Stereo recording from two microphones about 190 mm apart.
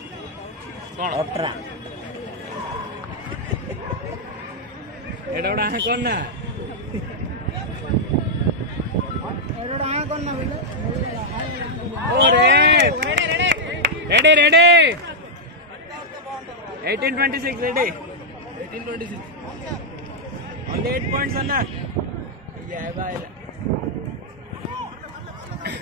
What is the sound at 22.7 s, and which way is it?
Speech, 45° right (ahead or behind).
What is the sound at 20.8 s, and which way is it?
Speech, 50° right (ahead or behind).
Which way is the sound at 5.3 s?
55° right (ahead or behind).